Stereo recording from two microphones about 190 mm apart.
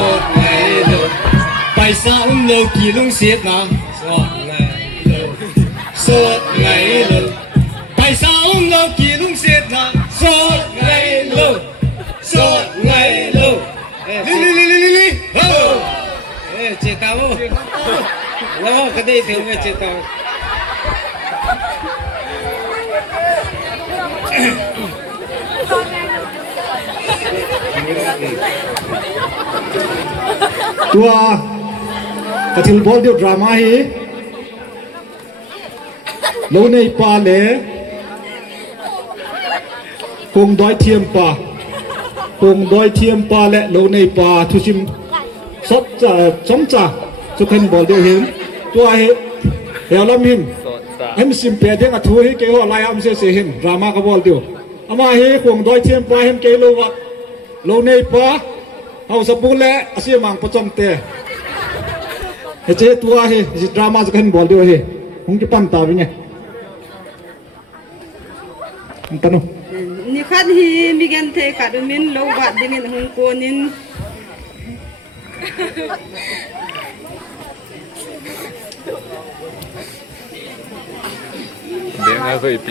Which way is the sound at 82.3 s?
25° left (ahead or behind).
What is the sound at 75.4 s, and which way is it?
Speech, 55° right (ahead or behind).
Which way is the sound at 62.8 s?
55° right (ahead or behind).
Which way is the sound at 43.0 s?
45° right (ahead or behind).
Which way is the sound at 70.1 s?
70° right (ahead or behind).